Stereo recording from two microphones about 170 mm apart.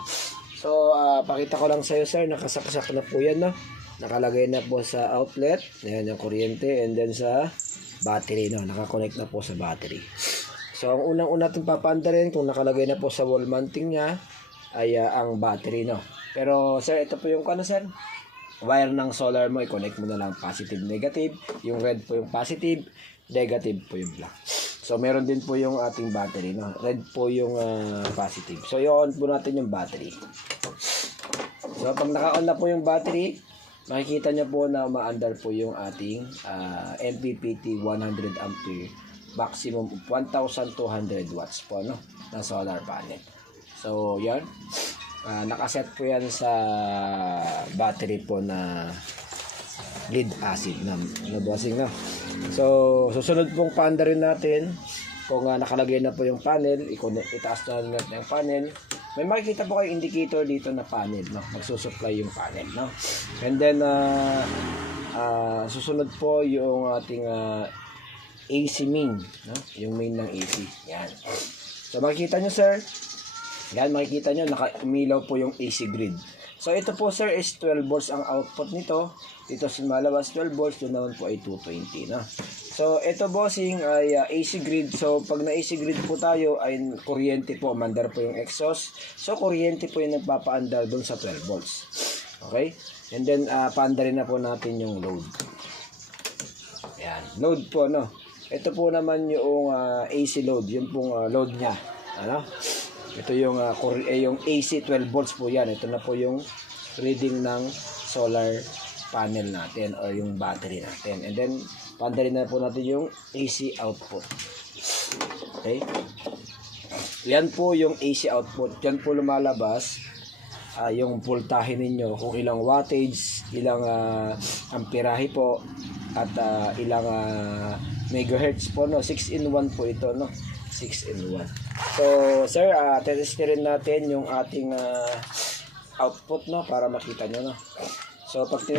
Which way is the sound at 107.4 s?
40° left (ahead or behind).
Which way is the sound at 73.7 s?
45° left (ahead or behind).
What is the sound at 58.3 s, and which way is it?
Speech, 50° left (ahead or behind).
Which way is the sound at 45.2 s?
50° left (ahead or behind).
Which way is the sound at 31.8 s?
45° left (ahead or behind).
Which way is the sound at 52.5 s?
45° left (ahead or behind).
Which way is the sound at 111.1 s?
55° left (ahead or behind).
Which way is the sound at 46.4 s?
40° left (ahead or behind).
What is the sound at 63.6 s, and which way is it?
Speech, 50° left (ahead or behind).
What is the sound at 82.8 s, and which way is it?
Speech, 45° left (ahead or behind).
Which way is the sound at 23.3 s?
45° left (ahead or behind).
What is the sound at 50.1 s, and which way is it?
Speech, 45° left (ahead or behind).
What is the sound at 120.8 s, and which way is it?
Speech, 45° left (ahead or behind).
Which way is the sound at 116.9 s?
40° left (ahead or behind).